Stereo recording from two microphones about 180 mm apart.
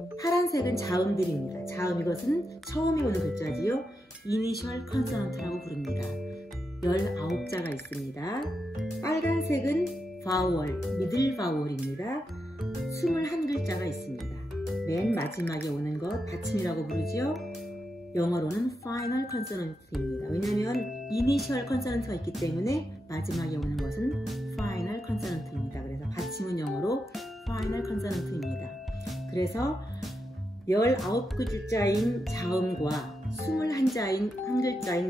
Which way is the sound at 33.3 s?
15° left (ahead or behind).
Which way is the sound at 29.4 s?
15° left (ahead or behind).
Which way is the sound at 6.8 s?
20° left (ahead or behind).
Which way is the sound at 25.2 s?
Centre (ahead or behind).